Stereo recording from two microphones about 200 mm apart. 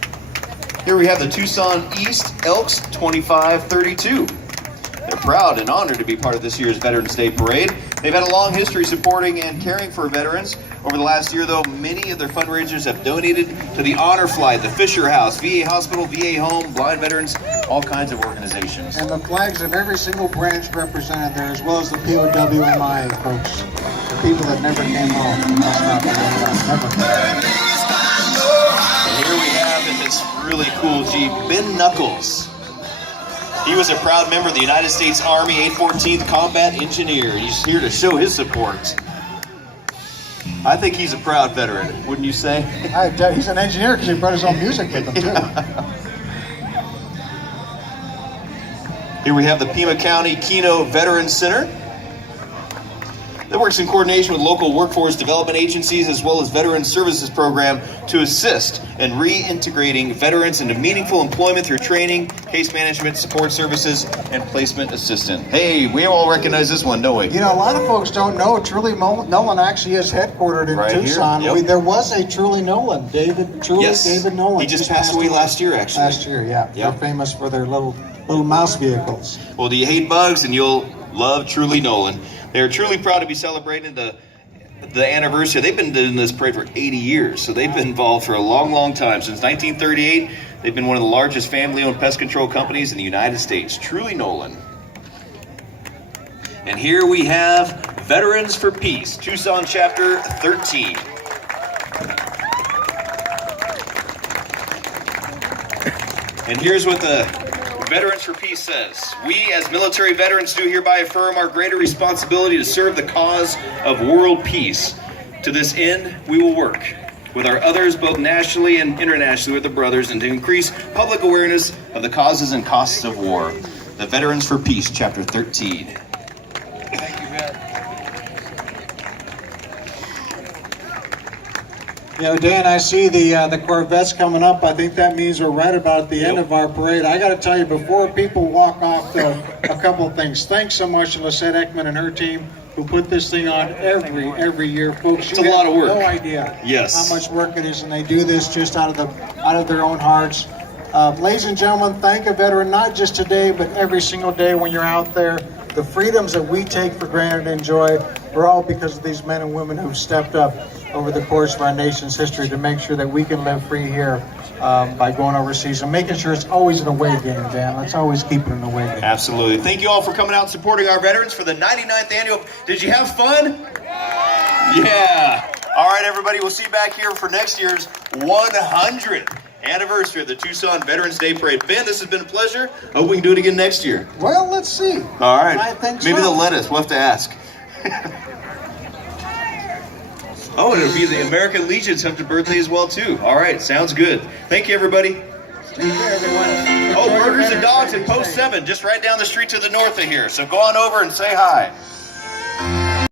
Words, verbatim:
Here we have the Tucson East Elks twenty-five thirty-two. They're proud and honored to be part of this year's Veterans Day Parade. They've had a long history supporting and caring for veterans. Over the last year, though, many of their fundraisers have donated to the Honor Flight, the Fisher House, V A Hospital, V A Home, Blind Veterans, all kinds of organizations. And the flags of every single branch represented there, as well as the P O W M I folks, the people that never came home. Must not be never. And here we have in this really cool Jeep, Ben Knuckles. He was a proud member of the United States Army eight fourteenth Combat Engineer. He's here to show his support. I think he's a proud veteran, wouldn't you say? I, he's an engineer because he brought his own music with him, too. Yeah. Here we have the Pima County Keno Veterans Center. That works in coordination with local workforce development agencies as well as Veteran Services Program to assist in reintegrating veterans into meaningful employment through training, case management, support services, and placement assistance. Hey, we all recognize this one, don't we? You know, a lot of folks don't know Truly Nolan actually is headquartered in right Tucson. Yep. We, there was a Truly Nolan, David Truly yes. David Nolan. He just, just passed away last year, actually. Last year, yeah. Yep. They're famous for their little little mouse vehicles. Well, do you hate bugs? And you'll love Truly Nolan. They're truly proud to be celebrating the the anniversary. They've been doing this parade for eighty years, so they've been involved for a long, long time. Since nineteen thirty-eight, they've been one of the largest family-owned pest control companies in the United States. Truly Nolan. And here we have Veterans for Peace, Tucson Chapter thirteen. And here's what the Veterans for Peace says. We, as military veterans, do hereby affirm our greater responsibility to serve the cause of world peace. To this end, we will work with our others, both nationally and internationally, with the brothers, and to increase public awareness of the causes and costs of war. The Veterans for Peace, Chapter thirteen. Thank you, You know, Dan, I see the uh, the Corvettes coming up. I think that means we're right about the end yep. of our parade. I got to tell you, before people walk off, the, a couple of things. Thanks so much to Lisette Ekman and her team who put this thing on every every year, folks. It's you a lot of work. No idea yes. how much work it is, and they do this just out of the out of their own hearts. Uh, ladies and gentlemen, thank a veteran not just today, but every single day when you're out there. The freedoms that we take for granted and enjoy are all because of these men and women who've stepped up over the course of our nation's history to make sure that we can live free here um, by going overseas and making sure it's always an away game, Dan. Let's always keep it an away game. Absolutely. Thank you all for coming out and supporting our veterans for the ninety-ninth annual. Did you have fun? Yeah. All right, everybody. We'll see you back here for next year's one hundredth anniversary of the Tucson Veterans Day Parade. Ben, this has been a pleasure. Hope we can do it again next year. Well, let's see. All right. I think Maybe so. They'll let us. We'll have to ask. Oh, and it'll be the American Legion's happy birthday as well, too. All right. Sounds good. Thank you, everybody. Take care, everyone. Oh, Burgers and Dogs at Post seven, just right down the street to the north of here. So go on over and say hi.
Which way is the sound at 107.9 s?
60° left (ahead or behind).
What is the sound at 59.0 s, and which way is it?
A man's voice, 15° left (ahead or behind).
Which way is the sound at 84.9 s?
55° left (ahead or behind).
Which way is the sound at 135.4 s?
45° left (ahead or behind).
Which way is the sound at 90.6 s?
55° left (ahead or behind).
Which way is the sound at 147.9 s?
20° left (ahead or behind).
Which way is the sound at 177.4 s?
35° right (ahead or behind).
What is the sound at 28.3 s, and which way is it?
Music, 15° right (ahead or behind).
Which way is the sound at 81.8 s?
35° left (ahead or behind).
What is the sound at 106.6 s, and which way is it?
Speech, 35° left (ahead or behind).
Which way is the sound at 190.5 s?
50° left (ahead or behind).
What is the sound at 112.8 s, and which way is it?
A man's voice, 65° left (ahead or behind).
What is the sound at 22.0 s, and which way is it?
Speech, 20° right (ahead or behind).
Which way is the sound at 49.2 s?
15° right (ahead or behind).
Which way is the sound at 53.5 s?
15° right (ahead or behind).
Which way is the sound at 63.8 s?
30° left (ahead or behind).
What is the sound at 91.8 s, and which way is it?
Speech, 45° left (ahead or behind).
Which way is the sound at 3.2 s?
30° left (ahead or behind).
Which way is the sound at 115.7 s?
60° left (ahead or behind).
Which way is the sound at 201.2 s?
20° left (ahead or behind).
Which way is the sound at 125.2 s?
55° left (ahead or behind).